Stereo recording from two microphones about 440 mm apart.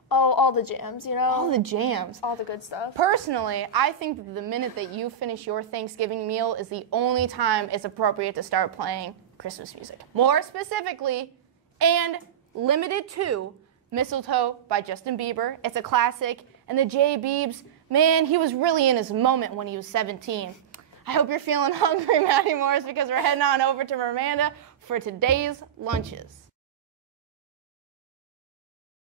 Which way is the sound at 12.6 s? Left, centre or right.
Right.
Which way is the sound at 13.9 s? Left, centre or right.
Right.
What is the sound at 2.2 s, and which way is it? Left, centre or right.
A woman's voice, left.